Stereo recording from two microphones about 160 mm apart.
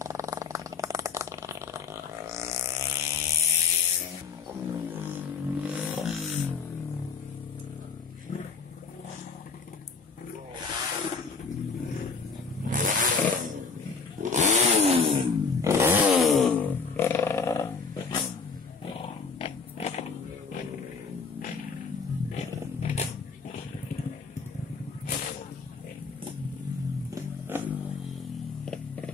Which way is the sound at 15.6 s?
15° right (ahead or behind).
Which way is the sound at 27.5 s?
15° right (ahead or behind).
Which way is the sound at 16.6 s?
15° left (ahead or behind).